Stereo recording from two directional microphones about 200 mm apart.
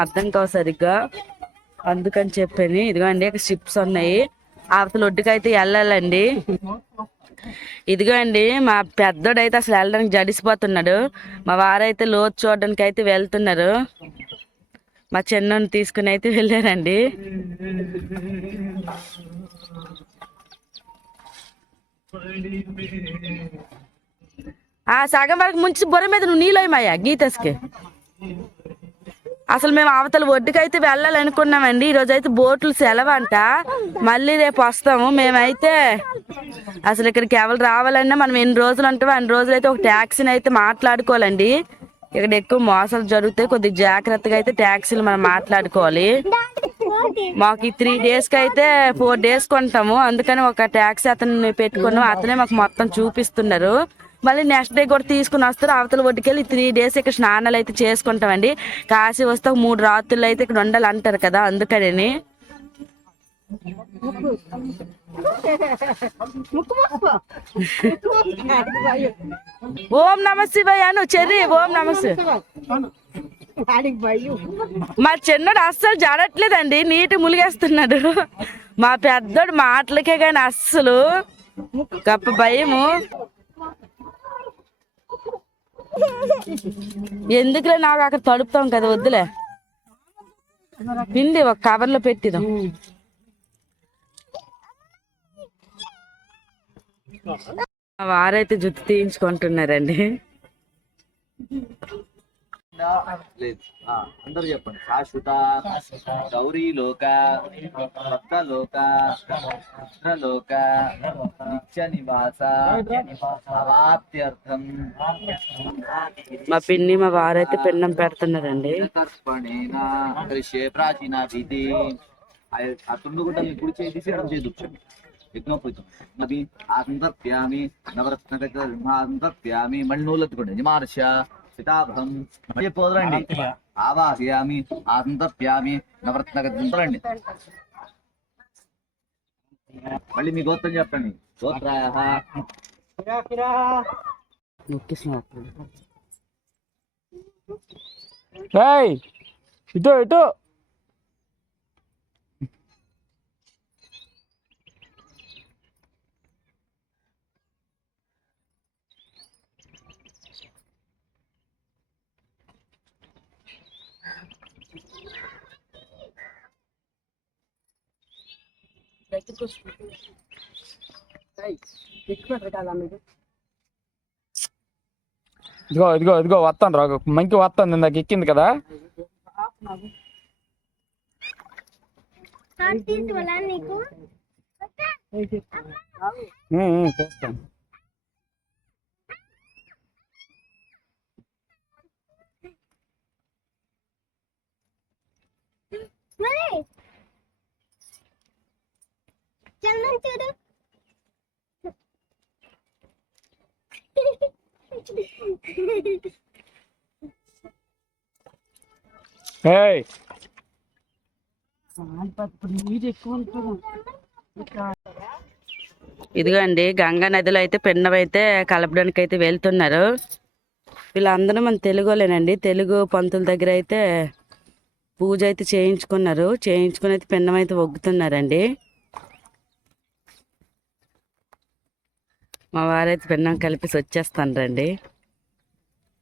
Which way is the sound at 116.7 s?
Centre (ahead or behind).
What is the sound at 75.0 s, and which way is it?
Speech, 10° left (ahead or behind).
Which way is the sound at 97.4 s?
Centre (ahead or behind).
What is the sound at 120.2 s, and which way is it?
Speech, 60° left (ahead or behind).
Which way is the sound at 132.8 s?
60° left (ahead or behind).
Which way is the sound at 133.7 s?
45° left (ahead or behind).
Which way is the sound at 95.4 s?
10° right (ahead or behind).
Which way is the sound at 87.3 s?
20° left (ahead or behind).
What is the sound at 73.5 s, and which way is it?
Speech, 45° right (ahead or behind).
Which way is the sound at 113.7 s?
55° left (ahead or behind).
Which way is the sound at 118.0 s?
5° right (ahead or behind).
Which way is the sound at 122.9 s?
60° left (ahead or behind).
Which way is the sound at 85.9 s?
10° right (ahead or behind).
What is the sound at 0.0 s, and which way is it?
Speech, 5° right (ahead or behind).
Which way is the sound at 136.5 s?
55° left (ahead or behind).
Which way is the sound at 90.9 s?
15° left (ahead or behind).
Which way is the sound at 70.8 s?
15° left (ahead or behind).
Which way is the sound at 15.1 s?
5° left (ahead or behind).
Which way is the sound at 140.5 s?
55° left (ahead or behind).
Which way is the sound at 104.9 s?
60° left (ahead or behind).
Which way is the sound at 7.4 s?
5° left (ahead or behind).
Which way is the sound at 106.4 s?
55° left (ahead or behind).